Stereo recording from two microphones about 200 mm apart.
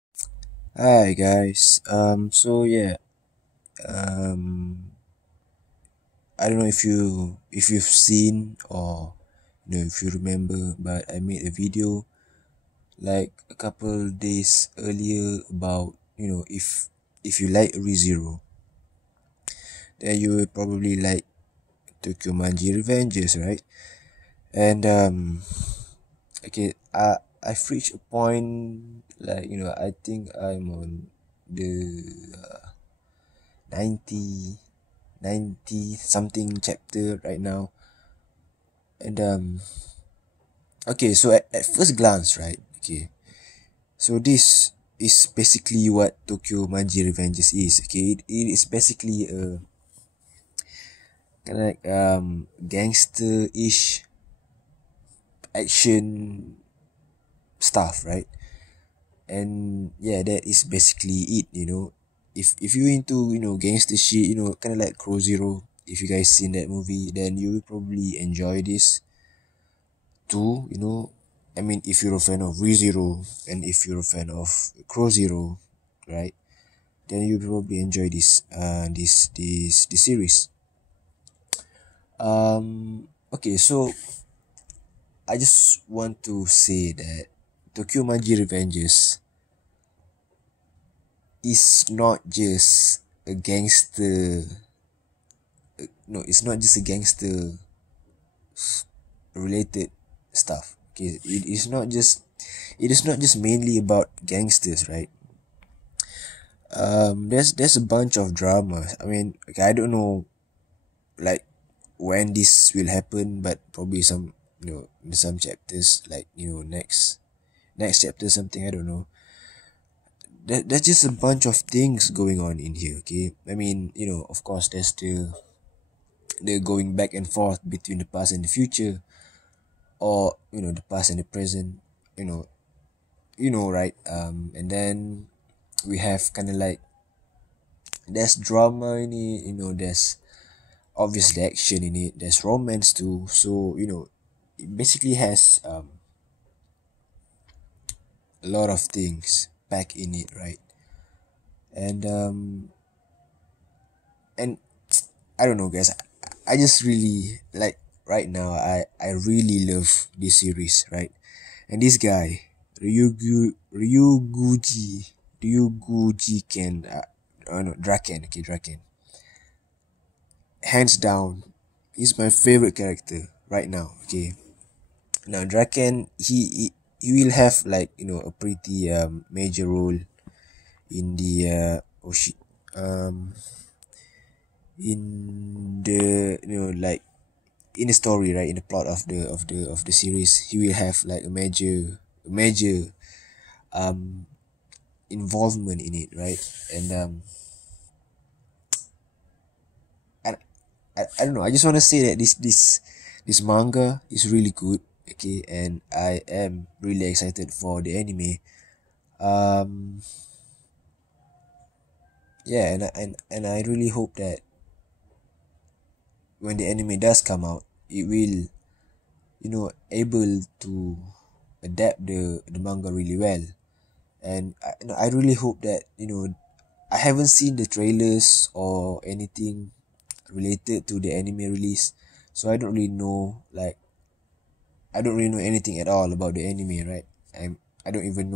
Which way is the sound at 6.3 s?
40° left (ahead or behind).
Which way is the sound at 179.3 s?
45° left (ahead or behind).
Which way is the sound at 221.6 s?
40° left (ahead or behind).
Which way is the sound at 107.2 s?
50° left (ahead or behind).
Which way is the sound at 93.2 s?
50° left (ahead or behind).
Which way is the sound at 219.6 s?
40° left (ahead or behind).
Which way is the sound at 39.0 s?
50° left (ahead or behind).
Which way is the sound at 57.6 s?
40° left (ahead or behind).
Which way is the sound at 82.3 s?
40° left (ahead or behind).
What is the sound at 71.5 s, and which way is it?
Speech, 45° left (ahead or behind).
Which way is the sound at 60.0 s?
45° left (ahead or behind).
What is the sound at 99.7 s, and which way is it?
Speech, 45° left (ahead or behind).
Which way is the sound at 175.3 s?
40° left (ahead or behind).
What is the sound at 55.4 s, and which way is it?
Speech, 45° left (ahead or behind).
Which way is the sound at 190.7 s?
50° left (ahead or behind).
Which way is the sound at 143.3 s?
25° left (ahead or behind).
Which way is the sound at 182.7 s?
55° left (ahead or behind).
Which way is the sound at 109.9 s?
30° left (ahead or behind).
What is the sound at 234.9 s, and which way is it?
Speech, 40° left (ahead or behind).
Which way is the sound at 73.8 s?
35° left (ahead or behind).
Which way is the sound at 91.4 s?
45° left (ahead or behind).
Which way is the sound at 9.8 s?
40° left (ahead or behind).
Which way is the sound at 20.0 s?
45° left (ahead or behind).